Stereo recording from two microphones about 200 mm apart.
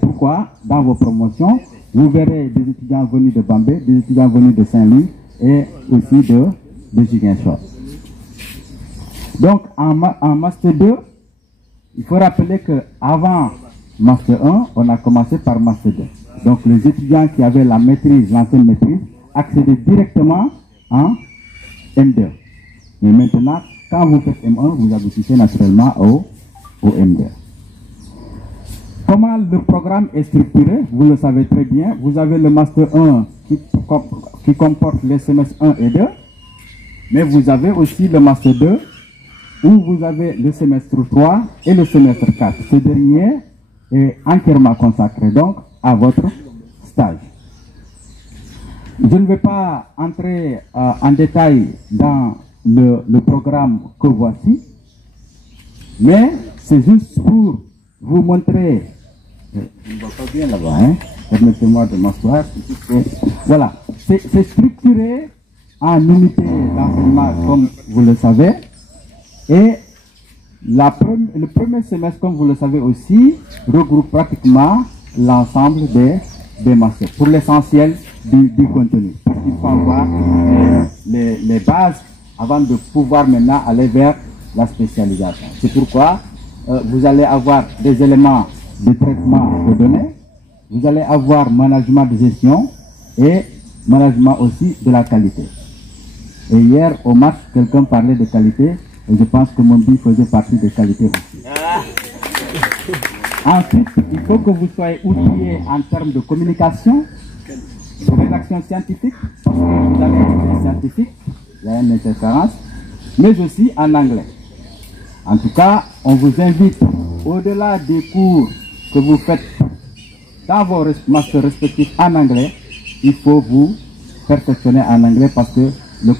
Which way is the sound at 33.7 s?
30° left (ahead or behind).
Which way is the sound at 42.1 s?
35° left (ahead or behind).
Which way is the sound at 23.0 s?
30° left (ahead or behind).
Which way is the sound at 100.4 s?
45° left (ahead or behind).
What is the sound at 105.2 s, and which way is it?
Speech, 35° left (ahead or behind).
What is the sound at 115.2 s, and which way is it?
Speech, 30° left (ahead or behind).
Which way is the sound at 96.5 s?
30° left (ahead or behind).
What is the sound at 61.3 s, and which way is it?
Speech, 40° left (ahead or behind).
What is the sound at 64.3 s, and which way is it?
Speech, 30° left (ahead or behind).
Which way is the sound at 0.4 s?
30° left (ahead or behind).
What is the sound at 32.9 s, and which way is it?
Speech, 20° left (ahead or behind).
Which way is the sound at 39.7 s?
30° left (ahead or behind).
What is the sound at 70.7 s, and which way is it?
Speech, 30° left (ahead or behind).